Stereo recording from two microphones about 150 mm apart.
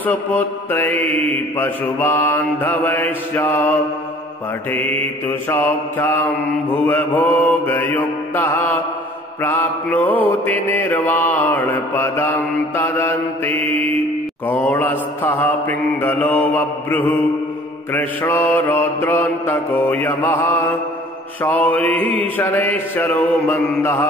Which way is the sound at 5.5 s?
15° left (ahead or behind).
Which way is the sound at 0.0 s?
15° left (ahead or behind).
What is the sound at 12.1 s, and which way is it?
Mantra, 15° left (ahead or behind).